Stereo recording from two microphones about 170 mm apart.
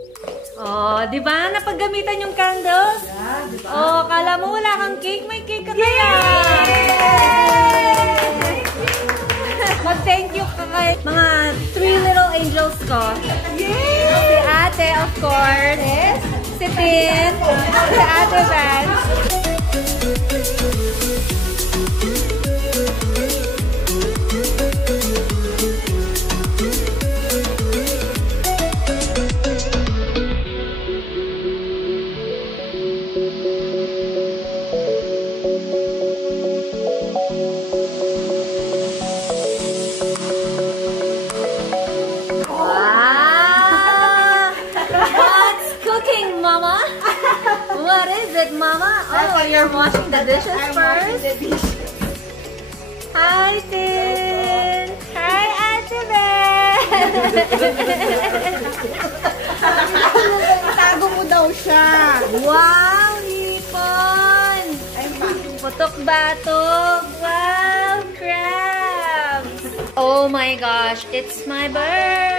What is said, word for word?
Oh, di ba? Napaggamitan yung candles? Yeah, di ba? Oh, kala mo wala kang cake? May cake ka kaya! Mag-thank you ka kay mga three little angels ko. Yay! Si Ate, of course. Yes. Si Tin. Si Ate Van. What is it, Mama? Oh, you're washing the dishes I'm first? The dishes. Hi, Tin! Hi, Ate Beth! Tago mo daw siya. Wow, hipon! Putok-batok! Wow, crabs! Oh my gosh, it's my birthday!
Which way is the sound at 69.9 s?
5° right (ahead or behind).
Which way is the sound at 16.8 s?
Centre (ahead or behind).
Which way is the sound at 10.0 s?
5° left (ahead or behind).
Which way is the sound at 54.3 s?
15° right (ahead or behind).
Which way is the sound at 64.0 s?
20° right (ahead or behind).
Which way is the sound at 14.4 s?
10° right (ahead or behind).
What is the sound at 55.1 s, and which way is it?
Music, 5° left (ahead or behind).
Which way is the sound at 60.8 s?
65° left (ahead or behind).